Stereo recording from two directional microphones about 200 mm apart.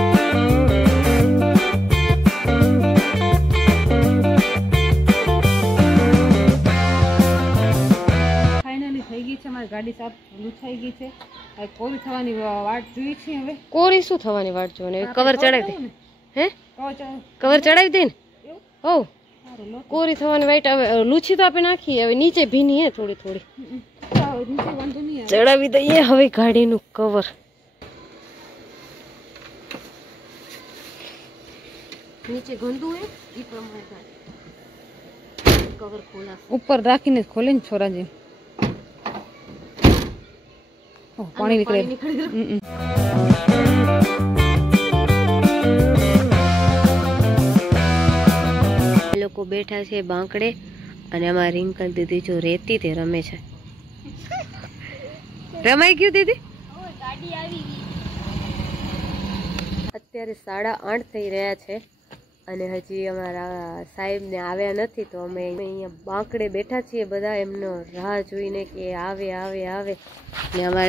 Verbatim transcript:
ગાડી સાફ લૂછાઈ ગઈ છે, કોરી થવાની વાટ જોઈ છે. હવે કોરી શું થવાની વાટ જોવાની? કવર ચડાવી દે. હે કવર ચડાવી દે ને. હો કોરી થવાની વાટ હવે લૂછી તો આપણે નાખી, હવે નીચે ભીની હે થોડી થોડી ચડાવી દઈએ હવે ગાડીનું કવર. નીચે ગંદુ હે ઈ પ્રમાણે કવર ખોલા ઉપર રાખીને ખોલે ને છોરાજી પાણી નીકળે. લોકો બેઠા છે બાંકડે અને અમારી રિંકલ દીદી જો રેતી તે રમે છે. રમાઈ ગયું દીદી? અત્યારે સાડા આઠ થઈ રહ્યા છે અને હજી અમારા સાહેબ ને આવ્યા નથી, તો અમે અહીંયા બાંકડે બેઠા છીએ બધા એમનો રાહ જોઈને કે આવે આવે આવે ને અમારે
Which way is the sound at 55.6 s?
10° right (ahead or behind).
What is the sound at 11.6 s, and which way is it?
Speech, 5° left (ahead or behind).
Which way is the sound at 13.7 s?
20° left (ahead or behind).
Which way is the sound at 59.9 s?
5° left (ahead or behind).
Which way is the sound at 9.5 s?
Centre (ahead or behind).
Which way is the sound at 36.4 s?
5° right (ahead or behind).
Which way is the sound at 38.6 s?
20° right (ahead or behind).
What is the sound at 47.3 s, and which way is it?
Music, centre (ahead or behind).